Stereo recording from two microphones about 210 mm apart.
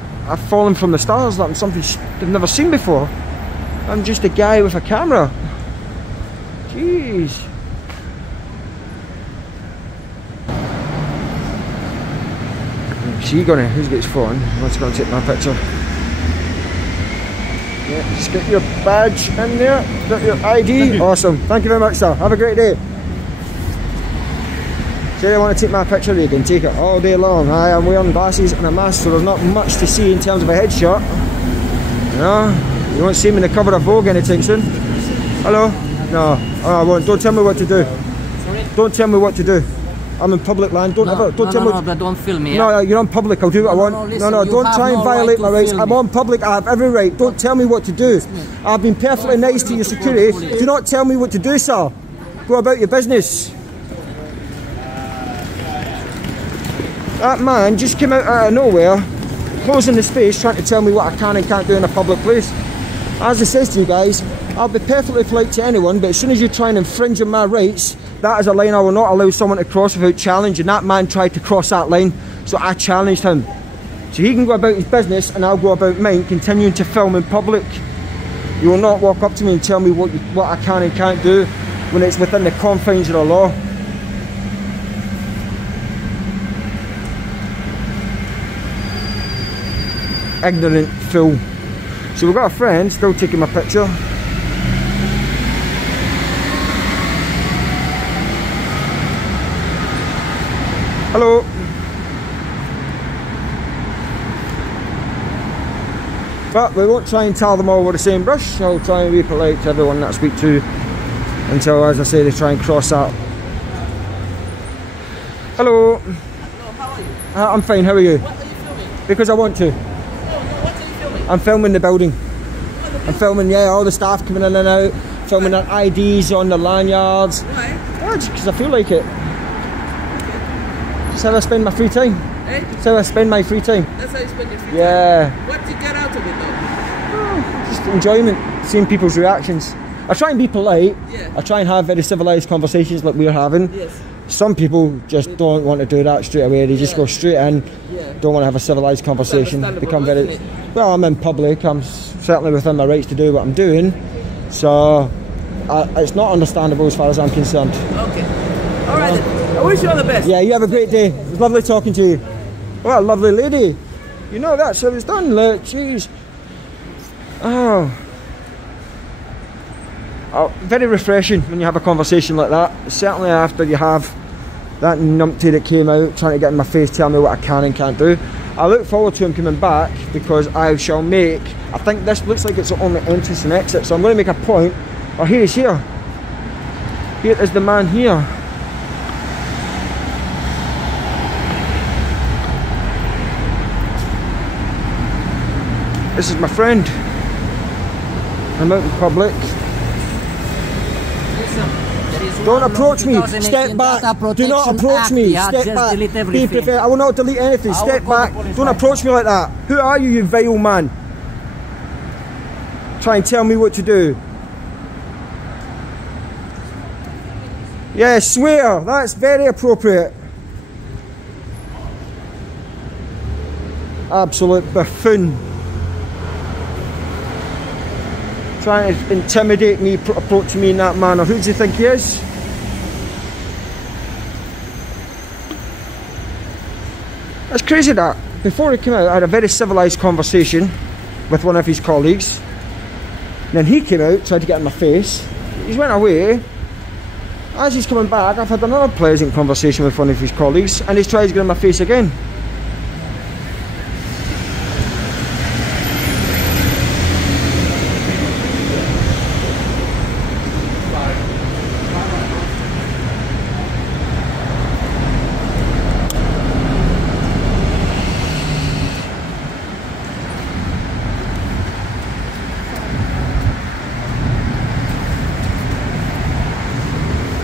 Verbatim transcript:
I've fallen from the stars like something they've never seen before. I'm just a guy with a camera. Jeez. So you're gonna, who's got his phone? Who's gonna take my picture? Yeah, just get your badge in there, got your I D. Thank awesome. Thank you very much, sir. Have a great day. Say I want to take my picture, you can take it all day long. I am wearing glasses and a mask, so there's not much to see in terms of a headshot. You know, you won't see me in the cover of Vogue anytime soon. Hello? No, oh, I won't. Don't tell me what to do. Sorry? Don't tell me what to do. I'm in public land. Don't no, ever. Don't no, tell no, me. No, but don't film me. No, yeah? You're on public. I'll do what no, I want. No, listen, no, no don't try and no violate right my rights. I'm on public. I have every right. Don't tell me what to do. I've been perfectly nice to your security. Do not tell me what to do, sir. Go about your business. That man just came out out of nowhere, closing the space, trying to tell me what I can and can't do in a public place. As I says to you guys, I'll be perfectly polite to anyone, but as soon as you try and infringe on my rights, that is a line I will not allow someone to cross without challenge, and that man tried to cross that line, so I challenged him. So he can go about his business and I'll go about mine, continuing to film in public. You will not walk up to me and tell me what, you, what I can and can't do when it's within the confines of the law. Ignorant fool. So we've got a friend still taking my picture. Hello. But we won't try and tar them all with the same brush. I'll try and be polite to everyone that I speak to until, as I say, they try and cross that. Hello. Hello, how are you? Uh, I'm fine, how are you? What are you filming? Because I want to. I'm filming the building. I'm filming, yeah, all the staff coming in and out, filming their I Ds on the lanyards. Why? Yeah, just because I feel like it. That's how I spend my free time. Eh? That's how I spend my free time. That's how you spend your free yeah. time? Yeah. What do you get out of it though? Oh, just enjoyment, seeing people's reactions. I try and be polite. Yeah. I try and have very civilised conversations like we're having. Yes. Some people just don't want to do that straight away. They just yeah. go straight in, yeah. don't want to have a civilised conversation. Become very. Well, I'm in public. I'm certainly within my rights to do what I'm doing. So uh, it's not understandable as far as I'm concerned. Okay. All right. Uh, I wish you all the best. Yeah. You have a great day. It was lovely talking to you. What a lovely lady. You know that's how it's done. Look, jeez. Oh. Oh, very refreshing when you have a conversation like that. Certainly after you have that numpty that came out trying to get in my face, tell me what I can and can't do. I look forward to him coming back because I shall make, I think this looks like it's the only entrance and exit, so I'm going to make a point. Oh, here he's here. Here is the man here. This is my friend. I'm out in public. Don't approach me. Step back. Do not approach me. Step back. Be prepared. I will not delete anything. Step back. Don't approach me like that. Who are you, you vile man? Try and tell me what to do. Yeah, swear. That's very appropriate. Absolute buffoon. Trying to intimidate me, approach me in that manner. Who do you think he is? That's crazy that. Before he came out, I had a very civilised conversation with one of his colleagues. And then he came out, tried to get in my face. He went away. As he's coming back, I've had another pleasant conversation with one of his colleagues, and he's tried to get in my face again.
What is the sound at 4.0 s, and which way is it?
Speech, 5° left (ahead or behind).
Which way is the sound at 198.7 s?
10° right (ahead or behind).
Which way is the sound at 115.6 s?
10° left (ahead or behind).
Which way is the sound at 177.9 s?
5° right (ahead or behind).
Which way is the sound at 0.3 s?
5° right (ahead or behind).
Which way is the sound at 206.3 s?
30° right (ahead or behind).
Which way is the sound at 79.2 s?
20° right (ahead or behind).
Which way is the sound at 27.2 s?
20° left (ahead or behind).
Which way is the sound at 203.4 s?
25° right (ahead or behind).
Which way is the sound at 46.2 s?
15° right (ahead or behind).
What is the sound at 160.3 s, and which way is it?
Speech, 35° right (ahead or behind).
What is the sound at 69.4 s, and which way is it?
Speech, 10° right (ahead or behind).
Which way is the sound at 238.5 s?
20° right (ahead or behind).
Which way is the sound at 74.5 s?
5° right (ahead or behind).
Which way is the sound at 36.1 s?
5° left (ahead or behind).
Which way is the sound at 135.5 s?
55° right (ahead or behind).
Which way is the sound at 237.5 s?
Centre (ahead or behind).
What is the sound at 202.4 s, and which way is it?
Speech, 15° right (ahead or behind).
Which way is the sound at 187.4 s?
5° left (ahead or behind).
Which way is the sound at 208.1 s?
5° right (ahead or behind).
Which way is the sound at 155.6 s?
30° right (ahead or behind).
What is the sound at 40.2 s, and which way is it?
Speech, 30° left (ahead or behind).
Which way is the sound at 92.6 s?
10° left (ahead or behind).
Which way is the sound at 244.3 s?
25° left (ahead or behind).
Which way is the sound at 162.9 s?
5° right (ahead or behind).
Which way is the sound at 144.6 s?
35° right (ahead or behind).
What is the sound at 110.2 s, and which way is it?
Speech, centre (ahead or behind).